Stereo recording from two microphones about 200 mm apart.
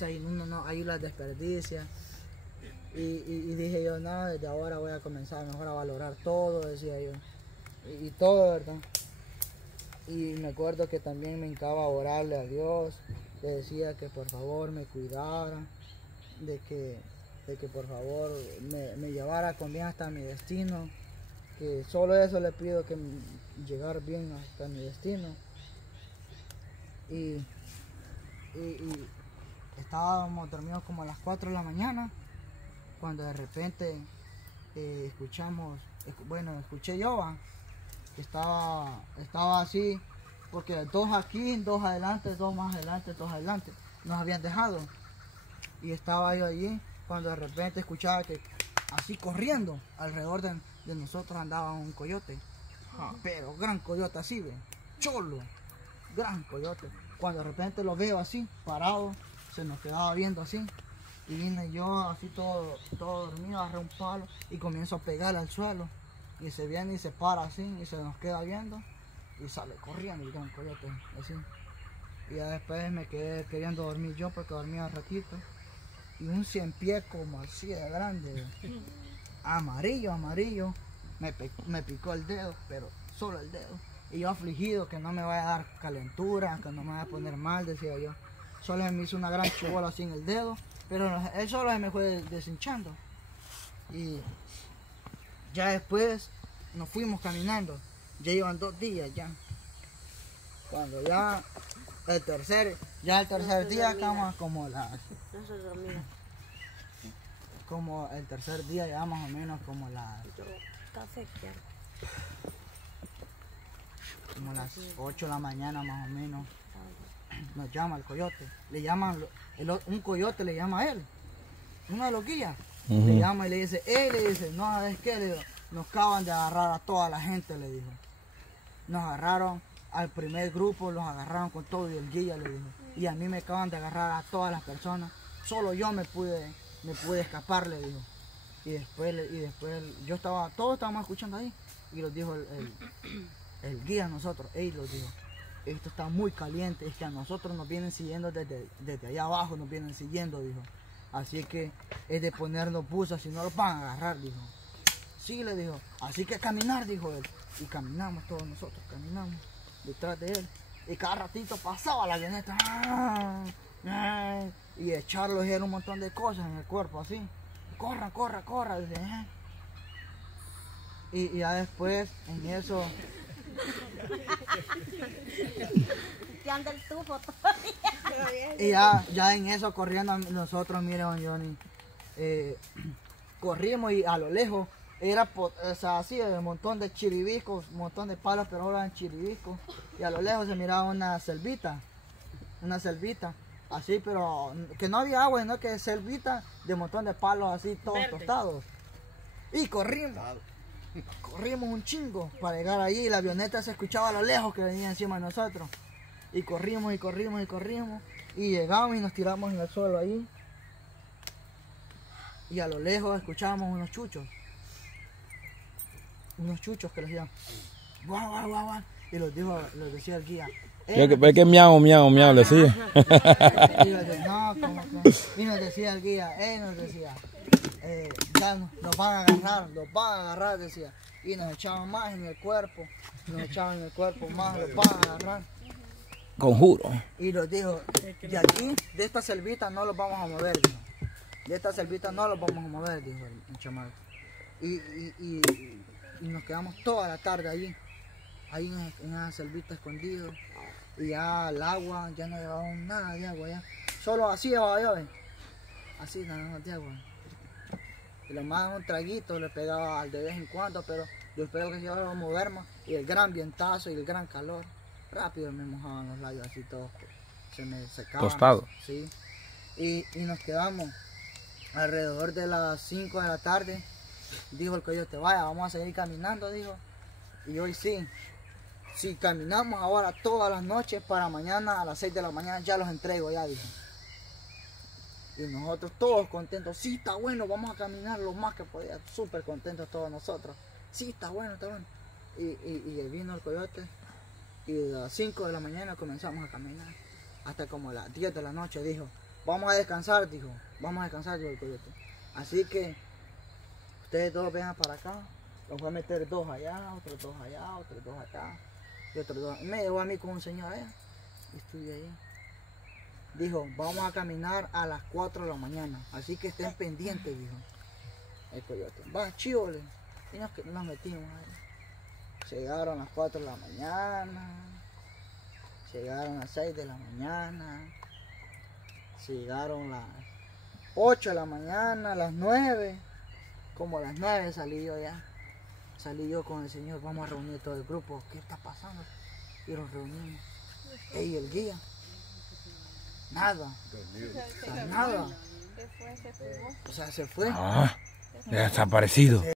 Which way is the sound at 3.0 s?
15° left (ahead or behind).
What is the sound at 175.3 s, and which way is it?
Speech, 40° right (ahead or behind).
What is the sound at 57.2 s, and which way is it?
Speech, 15° left (ahead or behind).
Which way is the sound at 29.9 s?
15° left (ahead or behind).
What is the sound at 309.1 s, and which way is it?
Speech, 15° left (ahead or behind).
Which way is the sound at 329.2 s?
20° left (ahead or behind).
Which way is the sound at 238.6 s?
15° left (ahead or behind).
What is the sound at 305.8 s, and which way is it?
Speech, 15° left (ahead or behind).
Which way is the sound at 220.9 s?
30° right (ahead or behind).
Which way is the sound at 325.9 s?
15° left (ahead or behind).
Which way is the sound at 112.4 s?
55° right (ahead or behind).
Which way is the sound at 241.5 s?
15° left (ahead or behind).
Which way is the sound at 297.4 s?
20° left (ahead or behind).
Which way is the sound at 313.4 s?
15° left (ahead or behind).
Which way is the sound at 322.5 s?
20° left (ahead or behind).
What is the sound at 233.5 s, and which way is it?
Speech, 30° left (ahead or behind).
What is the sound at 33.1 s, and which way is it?
Speech, 15° left (ahead or behind).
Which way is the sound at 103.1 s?
20° left (ahead or behind).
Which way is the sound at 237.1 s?
15° left (ahead or behind).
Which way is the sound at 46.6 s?
15° left (ahead or behind).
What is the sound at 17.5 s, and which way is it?
Speech, 25° left (ahead or behind).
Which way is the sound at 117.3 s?
10° left (ahead or behind).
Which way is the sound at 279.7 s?
20° left (ahead or behind).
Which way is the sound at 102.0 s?
55° left (ahead or behind).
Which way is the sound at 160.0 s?
10° left (ahead or behind).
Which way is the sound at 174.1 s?
5° right (ahead or behind).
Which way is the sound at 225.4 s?
10° left (ahead or behind).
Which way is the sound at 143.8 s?
10° left (ahead or behind).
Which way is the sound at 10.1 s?
25° left (ahead or behind).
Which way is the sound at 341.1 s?
15° left (ahead or behind).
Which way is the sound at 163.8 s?
10° left (ahead or behind).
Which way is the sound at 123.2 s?
10° left (ahead or behind).